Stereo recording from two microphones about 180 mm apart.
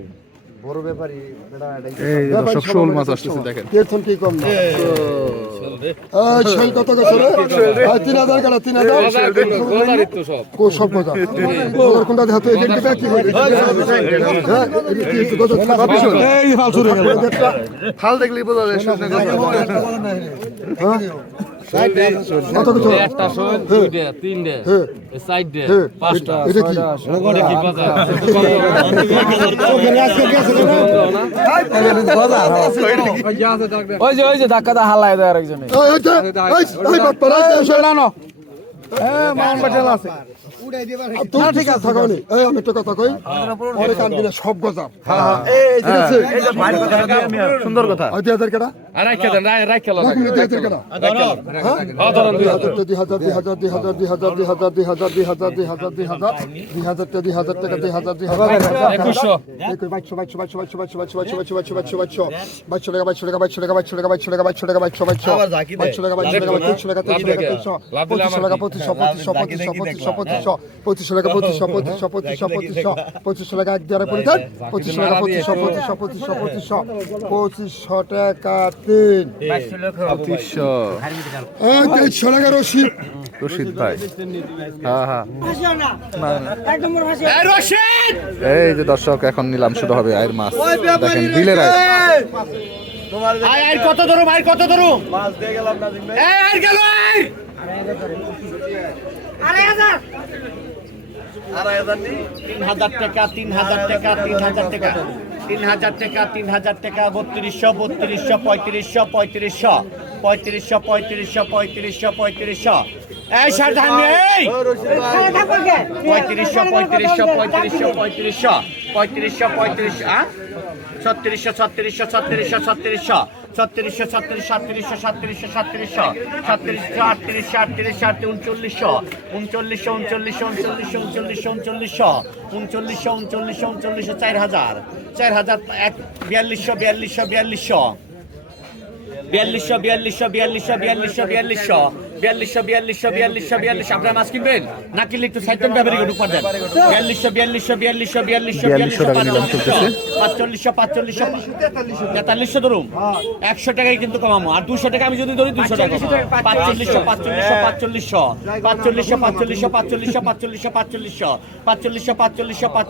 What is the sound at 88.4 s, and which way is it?
Speech, 15° right (ahead or behind).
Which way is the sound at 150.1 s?
45° right (ahead or behind).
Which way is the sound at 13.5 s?
50° right (ahead or behind).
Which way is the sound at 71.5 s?
25° left (ahead or behind).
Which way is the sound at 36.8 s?
20° left (ahead or behind).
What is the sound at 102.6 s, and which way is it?
Speech, 40° right (ahead or behind).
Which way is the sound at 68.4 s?
30° left (ahead or behind).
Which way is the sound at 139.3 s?
40° right (ahead or behind).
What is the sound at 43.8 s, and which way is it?
Speech, 40° left (ahead or behind).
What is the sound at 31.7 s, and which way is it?
A man's voice, 25° left (ahead or behind).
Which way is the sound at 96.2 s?
55° right (ahead or behind).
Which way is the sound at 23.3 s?
30° right (ahead or behind).